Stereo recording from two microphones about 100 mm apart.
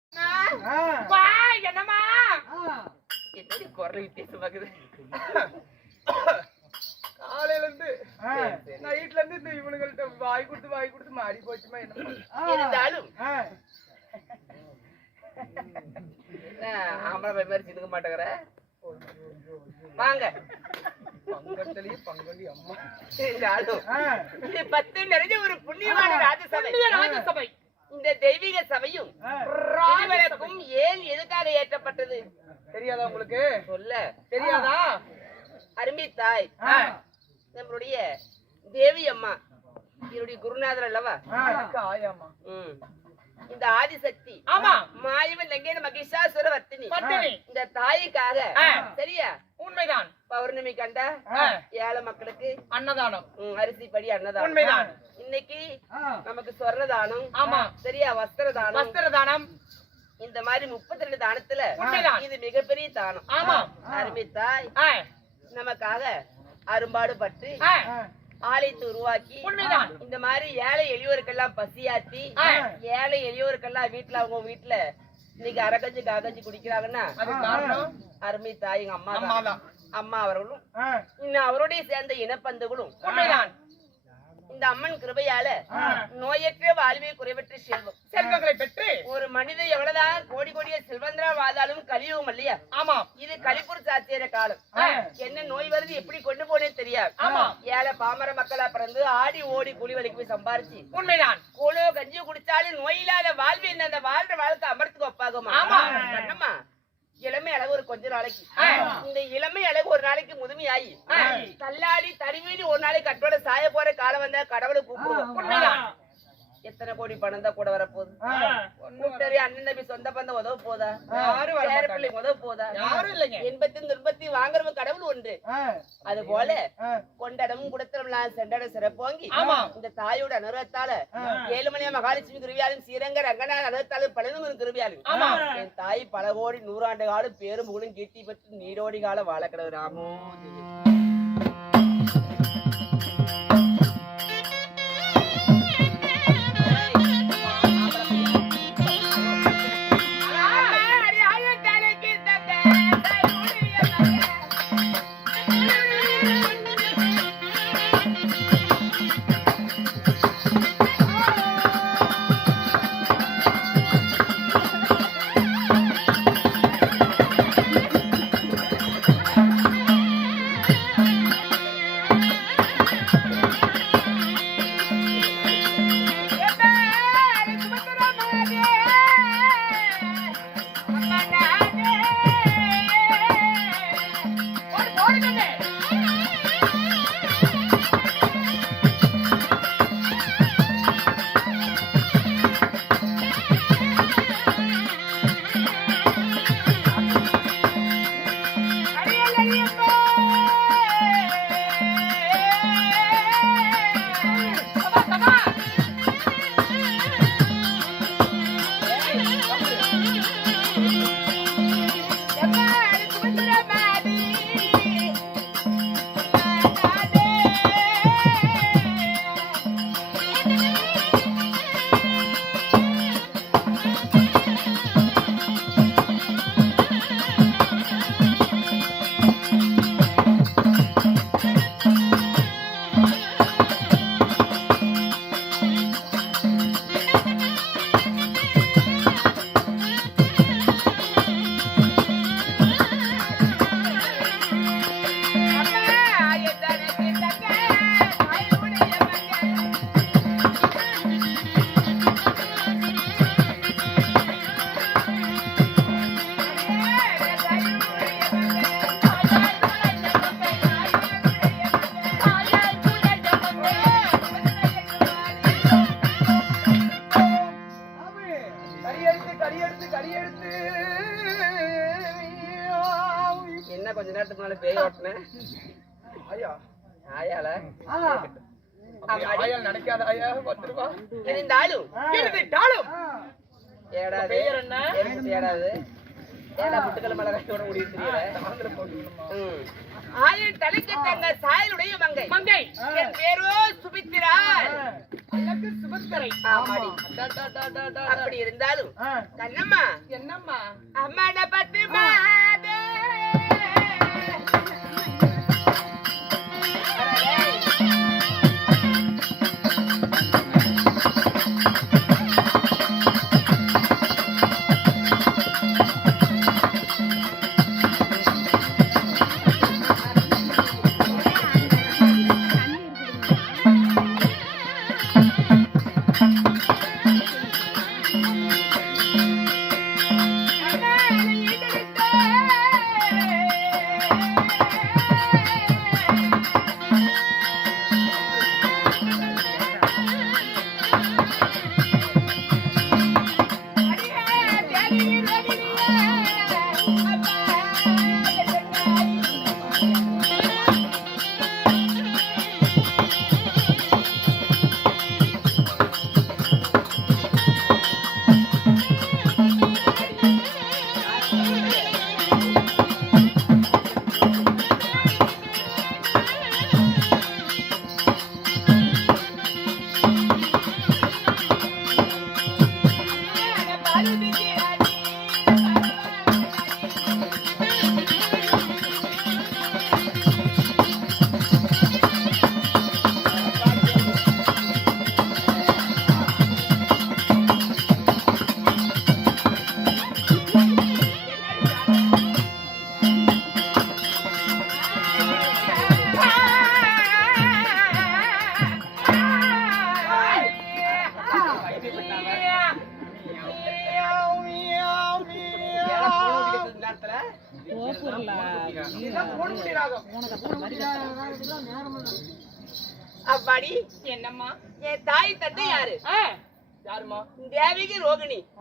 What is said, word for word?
என்னமா என்னடி குரல் வித்தியாசம் பாக்குது காலையில இருந்து நைட்ல இருந்து இந்த இவனுங்கள்ட்ட வாய் கொடுத்து வாய் கொடுத்து மாறி போச்சுமா என்ன இருந்தாலும் ஆம்பளை பை மாதிரி சிந்துக்க மாட்டேங்கிற வாங்க பங்கத்தலி பங்கலி அம்மா இது பத்து நிறைஞ்ச ஒரு புண்ணியமான ராஜசபை ராஜசபை இந்த தெய்வீக சபையும் ராஜவழக்கும் ஏன் எதுக்காக ஏற்றப்பட்டது தெரியாதா உங்களுக்கு சொல்ல தெரியாதா அருமை தாய் நம்மளுடைய தேவி அம்மா என்னுடைய குருநாதர் அல்லவா ஆயாமா இந்த ஆதிசக்தி ஆமா மாயவன் லங்கேன மகிஷாசுர வர்த்தினி இந்த தாய்க்காக சரியா உண்மைதான் பௌர்ணமி கண்டா ஏழை மக்களுக்கு அன்னதானம் அரிசி படி அன்னதானம் உண்மைதான் இன்னைக்கு நமக்கு சொர்ண தானம் ஆமா சரியா வஸ்திர தானம் வஸ்திர தானம் இந்த மாதிரி முப்பத்தி ரெண்டு தானத்துல இது மிகப்பெரிய தானம் ஆமா அருமை தாய் நமக்காக அரும்பாடு பட்டு ஆலயத்தை உருவாக்கி இந்த மாதிரி ஏழை எளியோருக்கெல்லாம் பசியாத்தி ஏழை எளியோருக்கெல்லாம் வீட்டுல அவங்க வீட்டுல இன்னைக்கு அரகஞ்சு காகஞ்சு குடிக்கிறாங்கன்னா அருமை தாய் எங்க அம்மா அம்மா அவர்களும் இன்னும் அவருடைய சேர்ந்த இனப்பந்துகளும் இந்த அம்மன் கிருபையால நோயற்ற வாழ்வே குறைவற்ற செல்வம் செல்வங்களை பெற்று ஒரு மனிதன் எவ்வளவுதான் கோடி கோடிய செல்வந்தரா வாழ்ந்தாலும் கலியுகம் இல்லையா ஆமா இது கலிப்பூர் சாத்தியற காலம் என்ன நோய் வருது எப்படி கொண்டு போனே தெரியாது ஆமா ஏழை பாமர மக்களா பிறந்து ஆடி ஓடி கூலி வேலைக்கு போய் சம்பாரிச்சு உண்மைதான் கோலோ கஞ்சி குடிச்சாலும் நோய் இல்லாத வாழ்வு என்ன அந்த வாழ்ற வாழ்க்கை அமர்த்துக்கு ஒப்பாகுமா ஆமா கண்ணம்மா இளமை அழகு ஒரு கொஞ்ச நாளைக்கு இந்த இளமை அழகு ஒரு நாளைக்கு முதுமையாயி தள்ளாடி தருவீடு ஒரு நாளைக்கு கட்டோட சாய போற காலம் வந்தா கடவுளை கூப்பிடுவோம் எத்தனை கோடி பணம் தான் கூட வரப்போகுது கூட்டறி அண்ணன் தம்பி சொந்த பந்தம் உதவ போதா வேற பிள்ளைங்க உதவ போதா எண்பத்தி துன்பத்தி வாங்குறவங்க கடவுள் ஒன்று அது போல கொண்டடமும் குடத்தரம் செண்டடம் சிறப்போங்கி இந்த தாயோட அனுரத்தால ஏழு மணியா மகாலட்சுமி கிருவியாலும் ஸ்ரீரங்க ரங்கநாத அனுரத்தாலும் பழனும் கிருவியாலும் என் தாய் பல கோடி நூறாண்டு காலம் பேரும் புகழும் கீர்த்தி பெற்று நீரோடி காலம் வாழ கடவுள் ராமோ என்ன கொஞ்ச நேரத்துக்கு முன்னால பேய் ஓட்டுனேன் ஆயா ஆயால ஆயா நினைக்காத ஆயா பத்து ரூபா இந்த ஆளு டாலும் ஏடா பேர் என்ன ஏடாது ஏடா புட்டுக்கல மேல கஷ்டோட ஓடி இருக்கீங்க ஆயன் தலைக்கு தங்க சாயலுடைய மங்கை மங்கை என் பேரோ சுபித்திரா எனக்கு சுபத்திரை ஆமாடி அப்படி இருந்தாலும் கண்ணம்மா என்னம்மா அம்மாட பத்து மாதே அப்பாடி என்னம்மா என் தாய் தந்தை யாரு யாருமா தேவிகி ரோகிணி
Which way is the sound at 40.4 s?
5° left (ahead or behind).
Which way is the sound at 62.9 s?
5° right (ahead or behind).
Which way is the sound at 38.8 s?
15° left (ahead or behind).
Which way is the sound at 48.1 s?
10° right (ahead or behind).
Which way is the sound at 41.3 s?
10° right (ahead or behind).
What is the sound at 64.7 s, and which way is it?
Speech, centre (ahead or behind).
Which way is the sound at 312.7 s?
10° right (ahead or behind).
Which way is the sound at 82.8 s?
15° right (ahead or behind).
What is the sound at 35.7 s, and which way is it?
Speech, 10° left (ahead or behind).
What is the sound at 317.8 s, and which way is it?
Music, 20° right (ahead or behind).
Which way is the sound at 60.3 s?
10° left (ahead or behind).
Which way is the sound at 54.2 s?
10° right (ahead or behind).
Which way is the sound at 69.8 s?
5° left (ahead or behind).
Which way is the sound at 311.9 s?
25° right (ahead or behind).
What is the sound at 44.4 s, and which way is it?
Speech, centre (ahead or behind).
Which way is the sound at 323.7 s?
5° right (ahead or behind).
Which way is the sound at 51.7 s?
15° left (ahead or behind).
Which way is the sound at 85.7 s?
15° right (ahead or behind).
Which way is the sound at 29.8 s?
Centre (ahead or behind).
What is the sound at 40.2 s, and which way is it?
Speech, 15° left (ahead or behind).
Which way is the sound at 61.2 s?
5° right (ahead or behind).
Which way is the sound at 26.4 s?
5° right (ahead or behind).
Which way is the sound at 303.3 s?
20° right (ahead or behind).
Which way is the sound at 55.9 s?
15° right (ahead or behind).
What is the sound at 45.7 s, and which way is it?
A woman's voice, 20° left (ahead or behind).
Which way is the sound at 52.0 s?
5° left (ahead or behind).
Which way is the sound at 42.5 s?
10° left (ahead or behind).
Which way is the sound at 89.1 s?
5° left (ahead or behind).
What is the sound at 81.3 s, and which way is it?
A man's voice, 5° left (ahead or behind).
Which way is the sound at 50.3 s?
5° left (ahead or behind).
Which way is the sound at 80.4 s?
15° right (ahead or behind).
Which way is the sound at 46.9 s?
5° left (ahead or behind).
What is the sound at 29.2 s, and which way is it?
Speech, 10° right (ahead or behind).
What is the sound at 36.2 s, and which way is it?
Speech, 5° right (ahead or behind).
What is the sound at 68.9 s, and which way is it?
Speech, 5° right (ahead or behind).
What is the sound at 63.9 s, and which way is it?
Speech, 10° left (ahead or behind).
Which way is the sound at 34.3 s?
5° right (ahead or behind).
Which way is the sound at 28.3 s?
Centre (ahead or behind).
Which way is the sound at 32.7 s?
5° right (ahead or behind).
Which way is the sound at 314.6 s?
5° right (ahead or behind).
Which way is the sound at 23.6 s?
Centre (ahead or behind).